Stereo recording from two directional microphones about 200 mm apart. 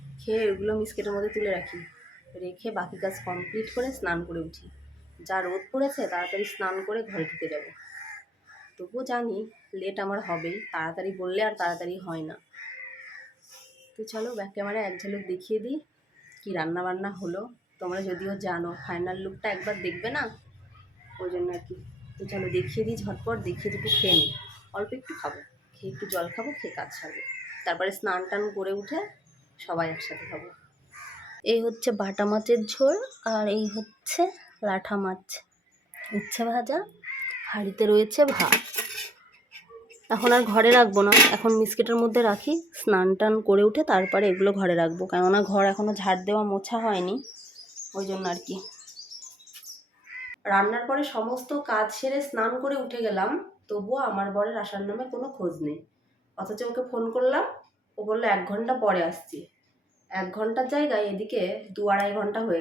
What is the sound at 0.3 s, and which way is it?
A woman's voice, centre (ahead or behind).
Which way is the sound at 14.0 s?
Centre (ahead or behind).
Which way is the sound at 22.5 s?
Centre (ahead or behind).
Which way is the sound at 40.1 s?
10° right (ahead or behind).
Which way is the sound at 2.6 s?
Centre (ahead or behind).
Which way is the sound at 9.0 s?
Centre (ahead or behind).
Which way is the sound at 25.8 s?
Centre (ahead or behind).